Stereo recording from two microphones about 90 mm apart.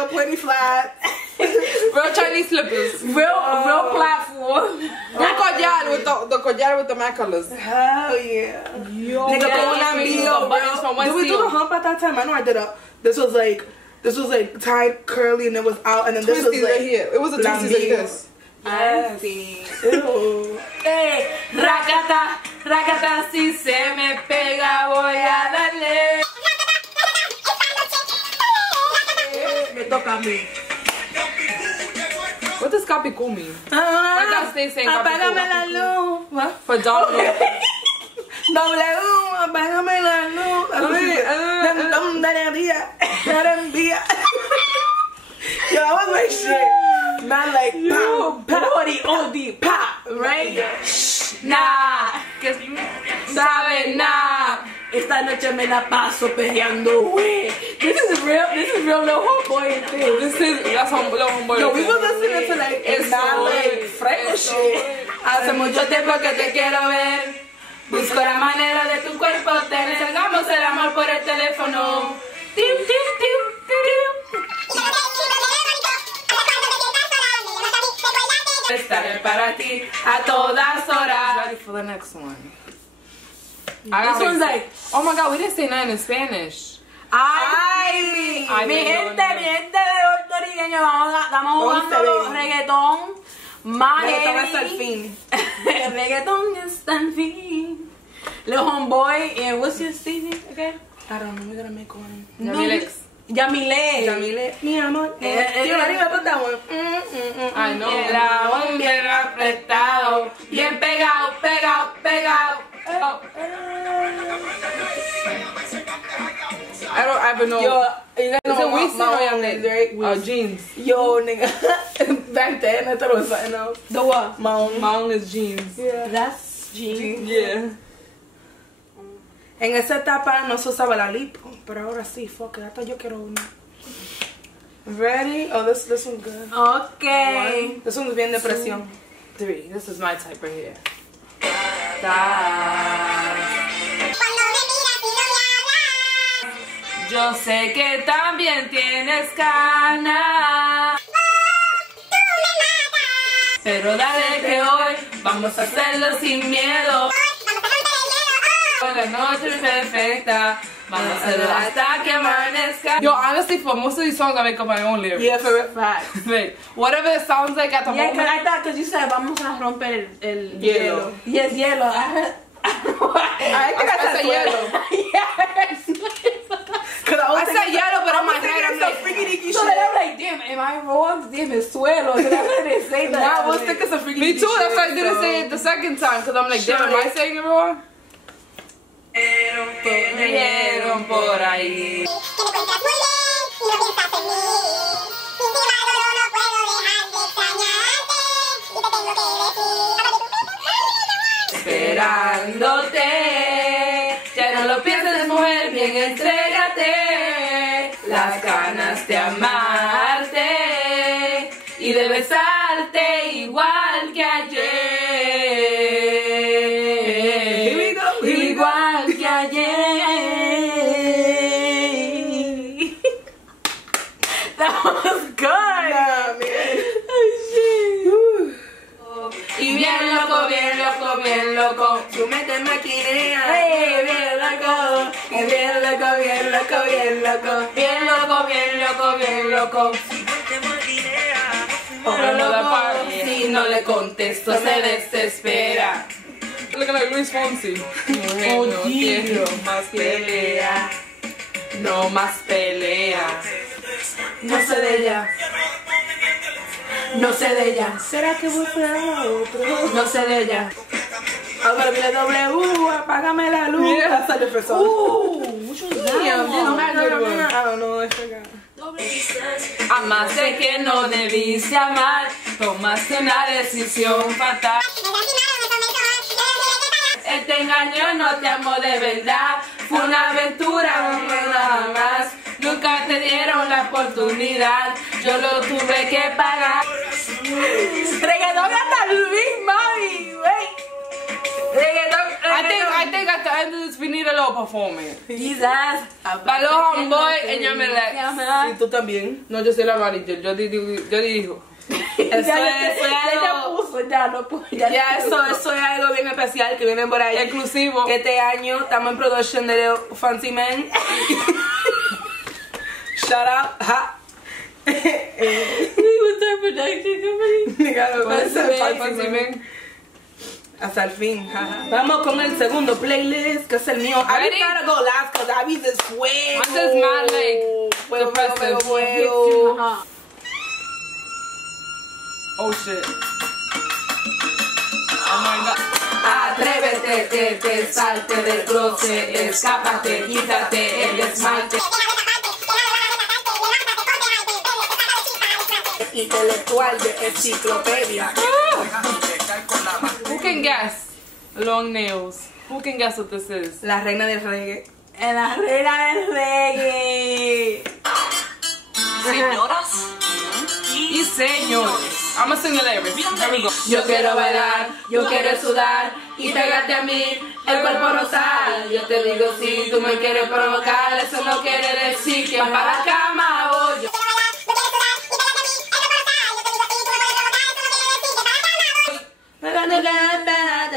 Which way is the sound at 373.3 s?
Centre (ahead or behind).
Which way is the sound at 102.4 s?
Centre (ahead or behind).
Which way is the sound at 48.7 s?
5° right (ahead or behind).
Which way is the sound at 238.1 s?
Centre (ahead or behind).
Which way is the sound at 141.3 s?
Centre (ahead or behind).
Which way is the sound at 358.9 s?
Centre (ahead or behind).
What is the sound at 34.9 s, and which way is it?
A woman's voice, 10° left (ahead or behind).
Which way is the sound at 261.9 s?
Centre (ahead or behind).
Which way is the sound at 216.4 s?
Centre (ahead or behind).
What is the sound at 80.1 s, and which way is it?
A woman's voice, centre (ahead or behind).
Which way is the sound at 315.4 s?
10° right (ahead or behind).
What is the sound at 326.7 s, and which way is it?
Speech, centre (ahead or behind).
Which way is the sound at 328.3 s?
10° right (ahead or behind).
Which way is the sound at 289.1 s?
5° right (ahead or behind).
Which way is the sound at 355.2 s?
5° right (ahead or behind).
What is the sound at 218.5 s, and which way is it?
Female singing, 15° right (ahead or behind).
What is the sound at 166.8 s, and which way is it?
A woman's voice, centre (ahead or behind).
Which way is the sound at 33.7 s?
15° left (ahead or behind).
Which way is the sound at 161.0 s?
Centre (ahead or behind).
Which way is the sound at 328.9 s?
10° left (ahead or behind).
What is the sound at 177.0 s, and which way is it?
A woman's voice, 10° left (ahead or behind).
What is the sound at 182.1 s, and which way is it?
A woman's voice, 10° left (ahead or behind).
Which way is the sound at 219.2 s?
10° right (ahead or behind).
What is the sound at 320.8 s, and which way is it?
A woman's voice, 5° left (ahead or behind).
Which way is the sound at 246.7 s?
Centre (ahead or behind).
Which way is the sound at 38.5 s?
10° left (ahead or behind).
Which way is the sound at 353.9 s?
10° left (ahead or behind).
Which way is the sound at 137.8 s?
10° left (ahead or behind).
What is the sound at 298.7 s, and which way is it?
A woman's voice, 10° left (ahead or behind).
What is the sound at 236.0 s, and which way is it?
Music, centre (ahead or behind).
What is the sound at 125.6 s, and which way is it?
A woman's voice, 10° left (ahead or behind).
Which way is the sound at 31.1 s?
Centre (ahead or behind).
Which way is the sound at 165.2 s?
10° left (ahead or behind).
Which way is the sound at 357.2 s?
5° right (ahead or behind).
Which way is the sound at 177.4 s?
Centre (ahead or behind).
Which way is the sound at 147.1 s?
Centre (ahead or behind).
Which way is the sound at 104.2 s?
10° left (ahead or behind).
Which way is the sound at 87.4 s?
15° left (ahead or behind).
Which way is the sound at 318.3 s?
Centre (ahead or behind).